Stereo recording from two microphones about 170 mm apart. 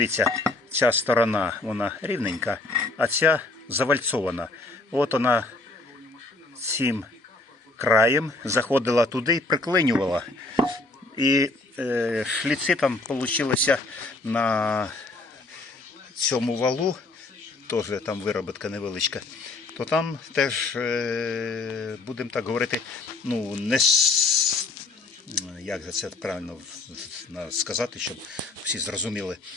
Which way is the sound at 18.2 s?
5° left (ahead or behind).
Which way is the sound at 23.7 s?
Centre (ahead or behind).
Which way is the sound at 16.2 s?
5° left (ahead or behind).